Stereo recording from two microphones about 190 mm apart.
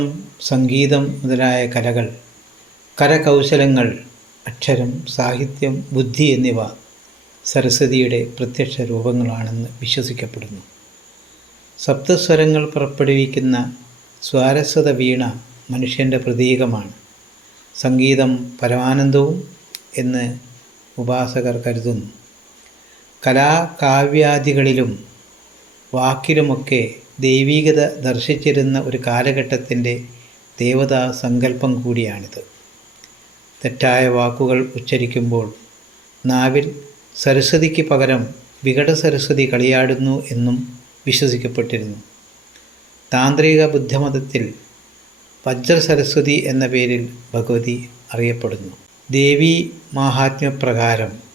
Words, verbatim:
സംഗീതം മുതലായ കലകൾ, കരകൗശലങ്ങൾ, അക്ഷരം, സാഹിത്യം, ബുദ്ധി എന്നിവ സരസ്വതിയുടെ പ്രത്യക്ഷ രൂപങ്ങളാണെന്ന് വിശ്വസിക്കപ്പെടുന്നു. സപ്തസ്വരങ്ങൾ പുറപ്പെടുവിക്കുന്ന സ്വാരസ്വത വീണ മനുഷ്യൻ്റെ പ്രതീകമാണ്. സംഗീതം പരമാനന്ദവും എന്ന് ഉപാസകർ കരുതുന്നു. കലാകാവ്യാദികളിലും വാക്കിലുമൊക്കെ ദൈവീകത ദർശിച്ചിരുന്ന ഒരു കാലഘട്ടത്തിൻ്റെ ദേവതാ സങ്കല്പം കൂടിയാണിത്. തെറ്റായ വാക്കുകൾ ഉച്ചരിക്കുമ്പോൾ നാവിൽ സരസ്വതിക്ക് പകരം വികട സരസ്വതി കളിയാടുന്നു എന്നും വിശ്വസിക്കപ്പെട്ടിരുന്നു. താന്ത്രിക ബുദ്ധമതത്തിൽ വജ്ര സരസ്വതി എന്ന പേരിൽ ഭഗവതി അറിയപ്പെടുന്നു. ദേവീ മാഹാത്മ്യപ്രകാരം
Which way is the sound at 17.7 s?
35° right (ahead or behind).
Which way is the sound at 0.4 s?
30° right (ahead or behind).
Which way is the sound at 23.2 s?
35° right (ahead or behind).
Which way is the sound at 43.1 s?
35° right (ahead or behind).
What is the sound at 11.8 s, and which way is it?
Speech, 35° right (ahead or behind).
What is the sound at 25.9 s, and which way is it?
Speech, 35° right (ahead or behind).